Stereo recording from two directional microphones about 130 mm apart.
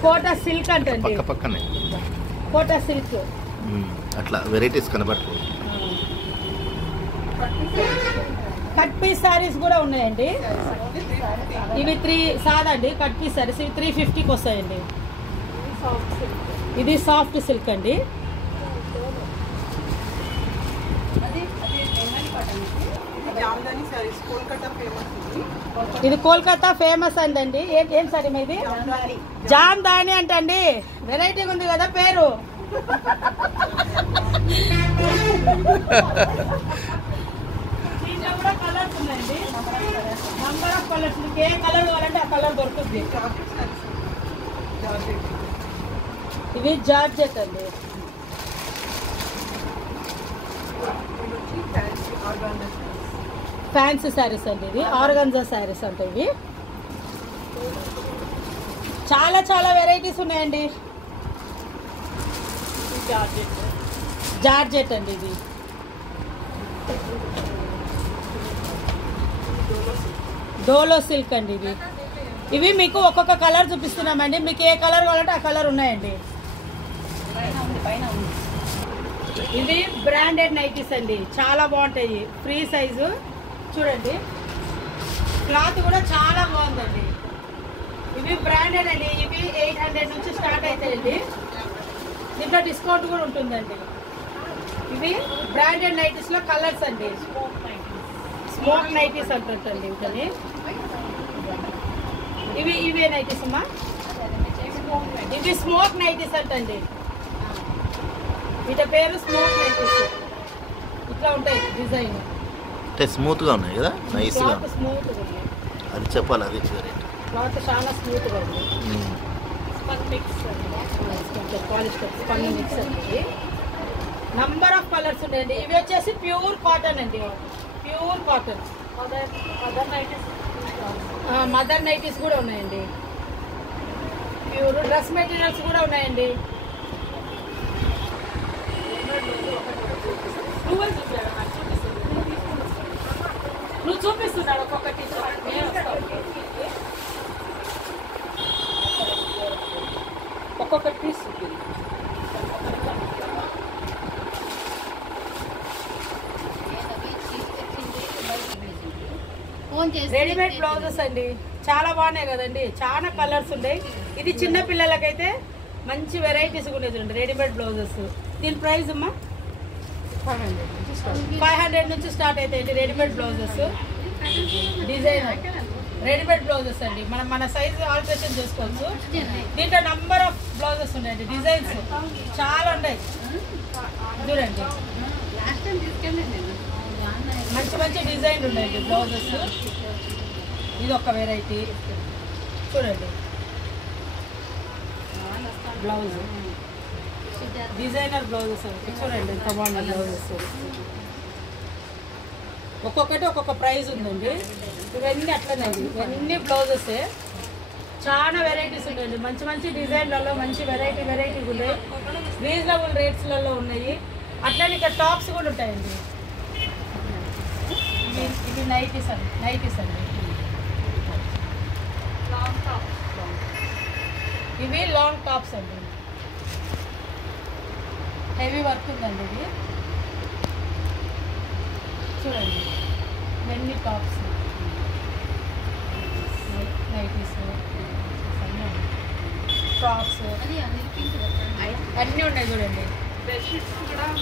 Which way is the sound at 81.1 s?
70° right (ahead or behind).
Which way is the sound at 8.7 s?
55° left (ahead or behind).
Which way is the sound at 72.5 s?
40° left (ahead or behind).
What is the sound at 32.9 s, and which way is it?
Chicken, 20° left (ahead or behind).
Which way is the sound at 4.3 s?
Centre (ahead or behind).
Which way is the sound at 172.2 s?
15° right (ahead or behind).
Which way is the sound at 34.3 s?
40° left (ahead or behind).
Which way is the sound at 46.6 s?
25° left (ahead or behind).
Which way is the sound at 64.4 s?
35° left (ahead or behind).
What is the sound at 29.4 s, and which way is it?
A woman's voice, 15° left (ahead or behind).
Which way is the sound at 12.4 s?
50° left (ahead or behind).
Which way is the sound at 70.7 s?
35° left (ahead or behind).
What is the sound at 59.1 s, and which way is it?
A woman's voice, 45° left (ahead or behind).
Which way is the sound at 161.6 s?
15° right (ahead or behind).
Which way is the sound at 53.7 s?
35° left (ahead or behind).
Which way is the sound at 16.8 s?
50° left (ahead or behind).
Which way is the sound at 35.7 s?
10° right (ahead or behind).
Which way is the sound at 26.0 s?
30° left (ahead or behind).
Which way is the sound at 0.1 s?
25° left (ahead or behind).